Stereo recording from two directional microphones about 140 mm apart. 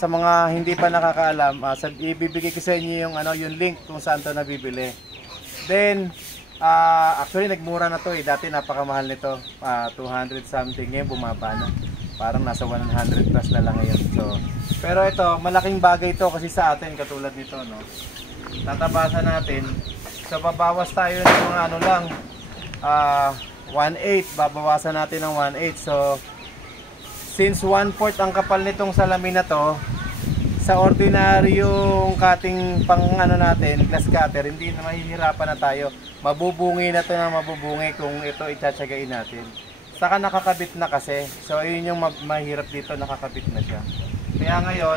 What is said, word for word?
Sa mga hindi pa nakakaalam, uh, ibibigay ko sa inyo yung, ano, yung link kung saan to nabibili. Then, uh, actually nagmura na to eh. Dati napakamahal nito. Uh, two hundred something. Ngayon bumaba na. Parang nasa one hundred plus na lang ngayon. So, pero ito, malaking bagay to kasi sa atin katulad nito, no. Tatabasan natin. So, babawas tayo ng mga ano lang. Uh, one eighth. Babawasan natin ng one eighth. So, since one fourth ang kapal nitong salamin na to, sa ordinary yung cutting pang ano natin, glass cutter, hindi na mahihirapan na tayo. Mabubungi na to na mabubungi kung ito itsatsyagain natin. Saka nakakabit na kasi. So, yun yung mahirap dito, nakakabit na siya. Kaya ngayon,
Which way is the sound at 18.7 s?
5° left (ahead or behind).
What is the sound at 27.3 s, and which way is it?
Speech, 15° left (ahead or behind).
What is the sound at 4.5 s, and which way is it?
Speech, 35° left (ahead or behind).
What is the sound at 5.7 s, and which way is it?
Speech, 20° left (ahead or behind).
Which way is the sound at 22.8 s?
15° left (ahead or behind).